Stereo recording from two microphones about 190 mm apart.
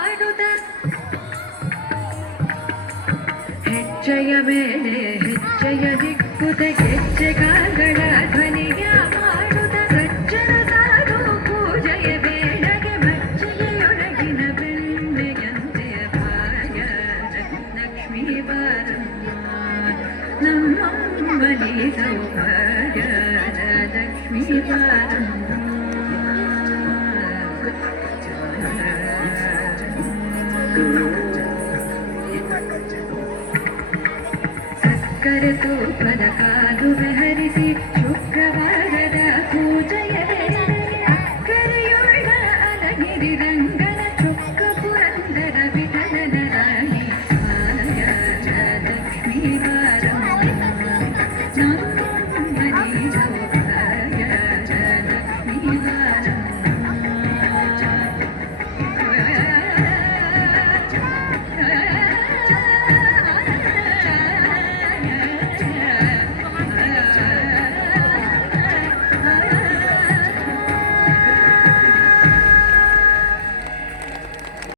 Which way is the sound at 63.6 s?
30° left (ahead or behind).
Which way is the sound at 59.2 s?
25° left (ahead or behind).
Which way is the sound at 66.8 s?
25° left (ahead or behind).